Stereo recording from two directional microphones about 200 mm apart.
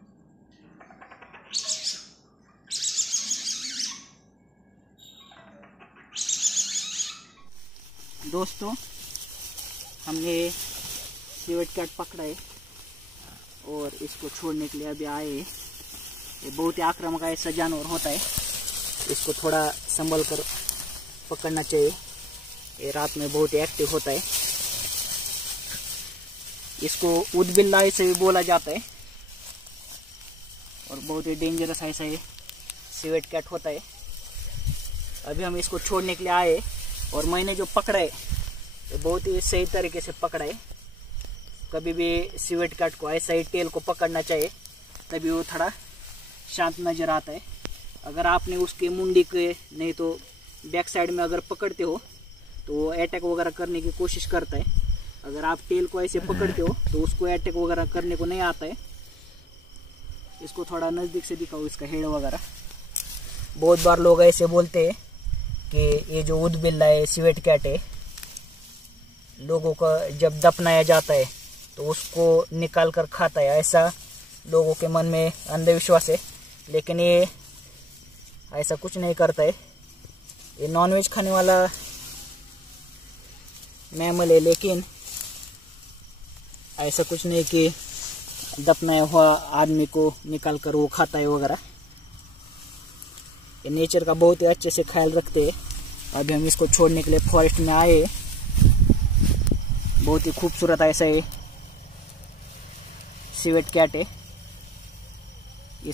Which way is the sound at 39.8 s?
Centre (ahead or behind).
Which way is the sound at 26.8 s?
35° right (ahead or behind).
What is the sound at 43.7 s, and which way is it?
Speech, 15° right (ahead or behind).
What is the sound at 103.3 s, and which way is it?
Speech, 20° left (ahead or behind).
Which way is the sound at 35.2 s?
5° left (ahead or behind).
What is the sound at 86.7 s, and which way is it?
Speech, 25° left (ahead or behind).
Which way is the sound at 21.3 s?
20° left (ahead or behind).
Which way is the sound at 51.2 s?
25° right (ahead or behind).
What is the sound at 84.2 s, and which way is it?
Speech, 25° left (ahead or behind).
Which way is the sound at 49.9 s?
15° right (ahead or behind).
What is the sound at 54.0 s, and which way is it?
Speech, centre (ahead or behind).